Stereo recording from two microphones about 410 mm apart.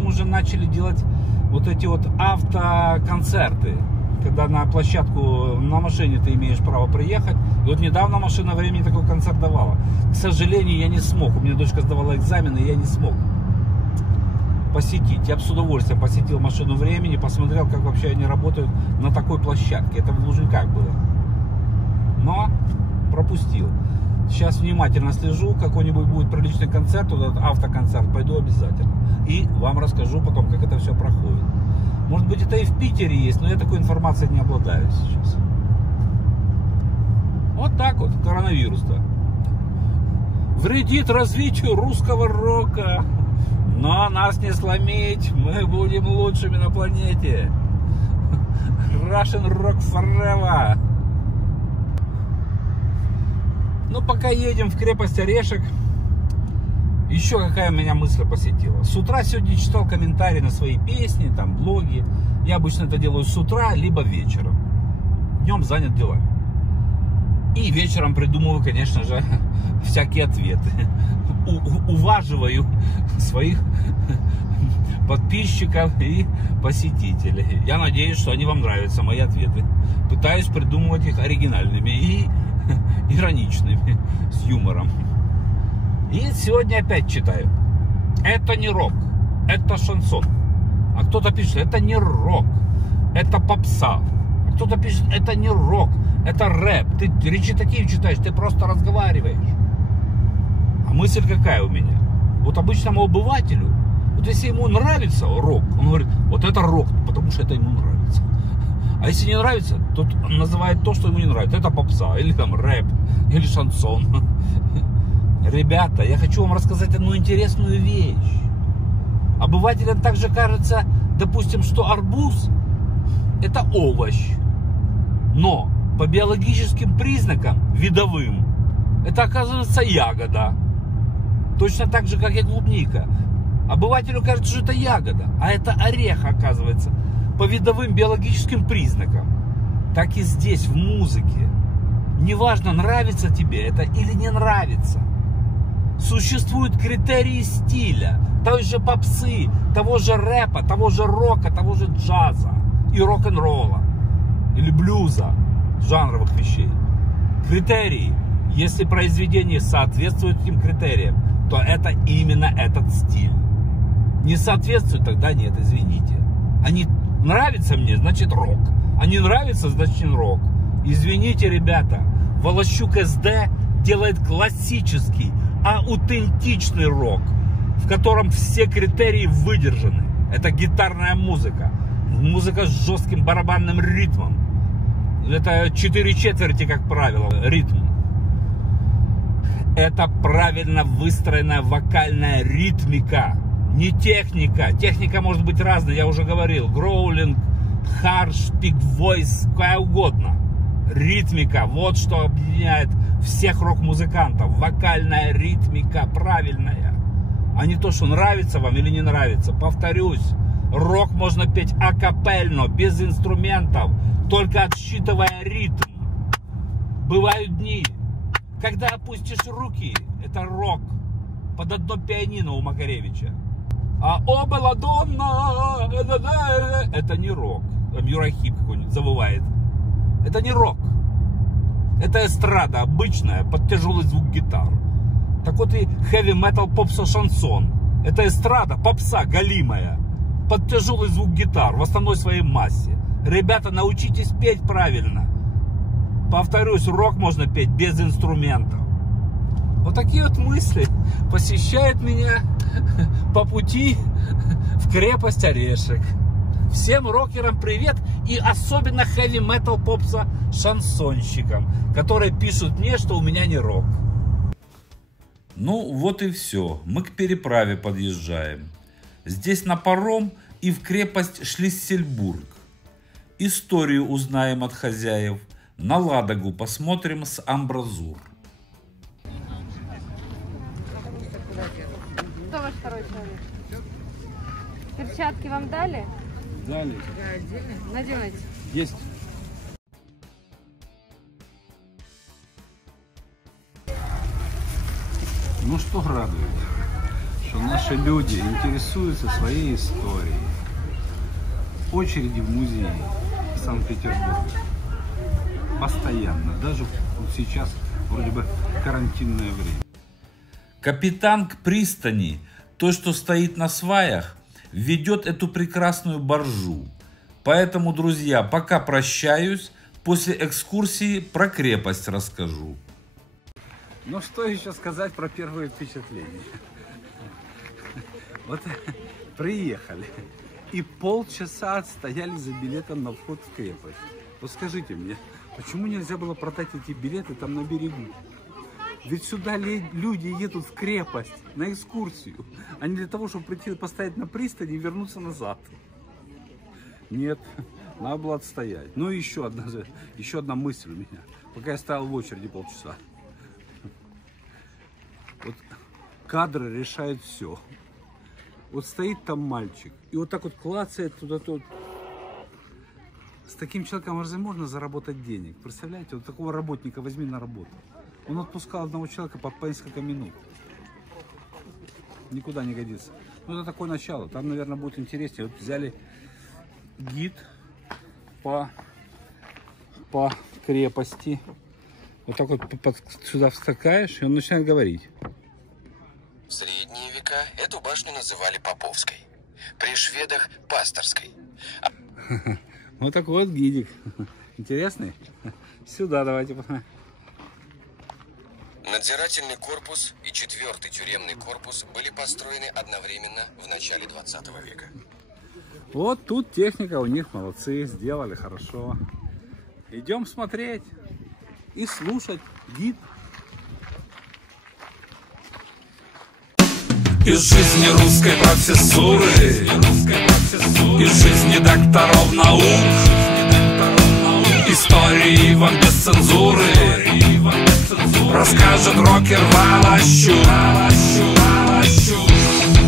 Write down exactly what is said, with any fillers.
Уже начали делать вот эти вот автоконцерты, когда на площадку на машине ты имеешь право приехать. И вот недавно машина времени такой концерт давала. К сожалению, я не смог. У меня дочка сдавала экзамены, и я не смог посетить. Я бы с удовольствием посетил машину времени, посмотрел, как вообще они работают на такой площадке. Это в Лужниках было. Но пропустил. Сейчас внимательно слежу, какой-нибудь будет приличный концерт, вот этот автоконцерт, пойду обязательно. И вам расскажу потом, как это все проходит. Может быть, это и в Питере есть, но я такой информацией не обладаю сейчас. Вот так вот, коронавирус-то. Вредит развитию русского рока. Но нас не сломить, мы будем лучшими на планете. Russian Rock Forever. Ну, пока едем в крепость Орешек, еще какая меня мысль посетила. С утра сегодня читал комментарии на свои песни, там, блоги. Я обычно это делаю с утра, либо вечером. Днем занят делами. И вечером придумываю, конечно же, всякие ответы. У- уваживаю своих подписчиков и посетителей. Я надеюсь, что они вам нравятся, мои ответы. Пытаюсь придумывать их оригинальными и ироничными, с юмором. И сегодня опять читаю. Это не рок, это шансон. А кто-то пишет, это не рок, это попса. А кто-то пишет, это не рок, это рэп. Ты речитатив читаешь, ты просто разговариваешь. А мысль какая у меня? Вот обычному обывателю, вот если ему нравится рок, он говорит, вот это рок, потому что это ему нравится. А если не нравится, то он называет то, что ему не нравится. Это попса, или там рэп, или шансон. Ребята, я хочу вам рассказать одну интересную вещь. Обывателям также кажется, допустим, что арбуз это овощ. Но по биологическим признакам, видовым, это оказывается ягода. Точно так же, как и клубника. Обывателю кажется, что это ягода, а это орех, оказывается. По видовым биологическим признакам. Так и здесь, в музыке. Неважно, нравится тебе это или не нравится. Существуют критерии стиля. Той же попсы, того же рэпа, того же рока, того же джаза. И рок-н-ролла. Или блюза. Жанровых вещей. Критерии. Если произведение соответствует этим критериям, то это именно этот стиль. Не соответствует, тогда нет, извините. Они нравится мне, значит рок. А не нравится, значит не рок. Извините, ребята, Волощук эс дэ делает классический, аутентичный рок, в котором все критерии выдержаны. Это гитарная музыка. Музыка с жестким барабанным ритмом. Это четыре четверти, как правило, ритм. Это правильно выстроенная вокальная ритмика. Не техника. Техника может быть разной, я уже говорил. Гроулинг, харш, пик-войс, какая угодно. Ритмика. Вот что объединяет всех рок-музыкантов. Вокальная ритмика правильная. А не то, что нравится вам или не нравится. Повторюсь, рок можно петь акапельно, без инструментов, только отсчитывая ритм. Бывают дни, когда, пусть руки, это рок. Под одно пианино у Макаревича. А о, Белладонна, это не рок. Там Юрахип какой-нибудь завывает. Это не рок. Это эстрада обычная, под тяжелый звук гитар. Так вот и heavy metal, попса, шансон. Это эстрада, попса галимая, под тяжелый звук гитар в основной своей массе. Ребята, научитесь петь правильно. Повторюсь, рок можно петь без инструментов. Вот такие вот мысли посещают меня по пути в крепость Орешек. Всем рокерам привет, и особенно heavy metal, попса, шансонщикам, которые пишут мне, что у меня не рок. Ну вот и все, мы к переправе подъезжаем. Здесь на паром и в крепость Шлиссельбург. Историю узнаем от хозяев, на Ладогу посмотрим с амбразур. Кто ваш второй человек? Перчатки вам дали? Дали. Надевайте. Есть. Ну что радует, что наши люди интересуются своей историей. Очереди в музее Санкт-Петербурга постоянно, даже вот сейчас вроде бы карантинное время. Капитан к пристани, то, что стоит на сваях, ведет эту прекрасную баржу. Поэтому, друзья, пока прощаюсь, после экскурсии про крепость расскажу. Ну что еще сказать про первые впечатления? Вот приехали и полчаса отстояли за билетом на вход в крепость. Вот скажите мне, почему нельзя было продать эти билеты там на берегу? Ведь сюда люди едут в крепость на экскурсию, а не для того, чтобы прийти поставить на пристани и вернуться назад. Нет, надо было отстоять. Ну и еще одна, еще одна мысль у меня, пока я стоял в очереди полчаса. Вот кадры решают все. Вот стоит там мальчик и вот так вот клацает туда-то. С таким человеком разве можно заработать денег? Представляете, вот такого работника возьми на работу. Он отпускал одного человека по, по несколько минут. Никуда не годится. Ну это такое начало. Там, наверное, будет интереснее. Вот взяли гид по, по крепости. Вот так вот сюда встакаешь, и он начинает говорить. В средние века эту башню называли Поповской. При шведах Пасторской. Вот такой вот гидик. Интересный? Сюда давайте посмотрим. Надзирательный корпус и четвертый тюремный корпус были построены одновременно в начале двадцатого века. Вот тут техника у них молодцы, сделали хорошо. Идем смотреть и слушать гид. Из жизни русской профессуры, из жизни докторов наук, истории вам без цензуры расскажет рокер Волощук.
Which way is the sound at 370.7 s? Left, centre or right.
Centre.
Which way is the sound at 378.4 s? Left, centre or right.
Centre.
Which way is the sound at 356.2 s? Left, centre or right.
Centre.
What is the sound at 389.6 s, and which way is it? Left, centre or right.
A man's voice, left.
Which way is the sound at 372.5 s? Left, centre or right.
Centre.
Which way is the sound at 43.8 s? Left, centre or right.
Centre.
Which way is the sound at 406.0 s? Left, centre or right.
Centre.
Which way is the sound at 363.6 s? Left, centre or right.
Centre.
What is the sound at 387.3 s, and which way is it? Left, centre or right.
Speech, centre.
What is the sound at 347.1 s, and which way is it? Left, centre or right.
A man's voice, centre.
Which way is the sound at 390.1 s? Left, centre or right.
Centre.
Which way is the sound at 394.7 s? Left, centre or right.
Centre.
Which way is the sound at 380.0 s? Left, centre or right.
Centre.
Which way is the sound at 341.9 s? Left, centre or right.
Centre.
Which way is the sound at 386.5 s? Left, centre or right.
Centre.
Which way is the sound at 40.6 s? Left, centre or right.
Centre.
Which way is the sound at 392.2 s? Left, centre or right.
Left.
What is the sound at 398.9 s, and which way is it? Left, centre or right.
Speech, centre.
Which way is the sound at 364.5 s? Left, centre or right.
Centre.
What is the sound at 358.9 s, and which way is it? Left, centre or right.
A man's voice, centre.